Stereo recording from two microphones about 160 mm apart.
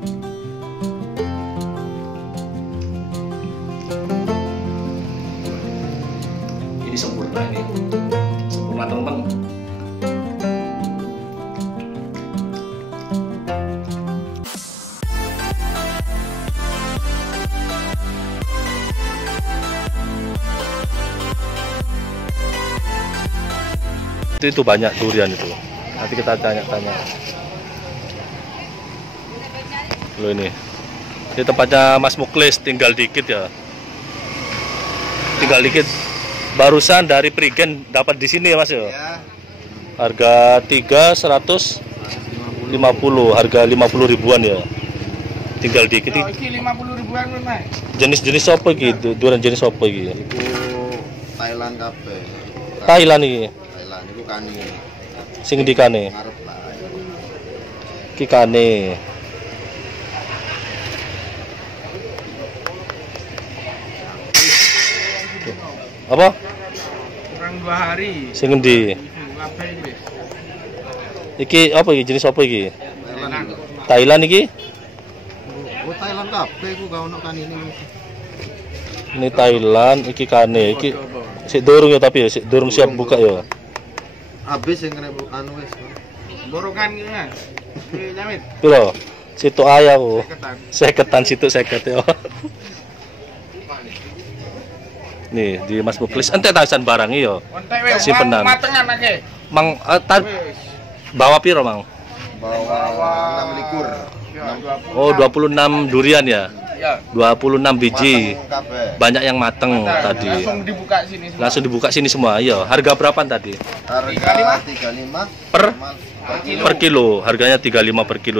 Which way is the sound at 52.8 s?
Centre (ahead or behind).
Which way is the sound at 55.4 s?
Centre (ahead or behind).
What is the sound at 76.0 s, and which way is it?
Speech, 15° left (ahead or behind).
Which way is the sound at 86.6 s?
5° right (ahead or behind).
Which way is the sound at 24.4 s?
10° right (ahead or behind).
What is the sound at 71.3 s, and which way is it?
A man's voice, 5° left (ahead or behind).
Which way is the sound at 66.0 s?
5° left (ahead or behind).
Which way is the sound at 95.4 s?
Centre (ahead or behind).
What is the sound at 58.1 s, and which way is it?
Speech, centre (ahead or behind).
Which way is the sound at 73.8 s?
5° left (ahead or behind).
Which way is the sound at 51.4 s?
30° left (ahead or behind).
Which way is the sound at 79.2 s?
5° left (ahead or behind).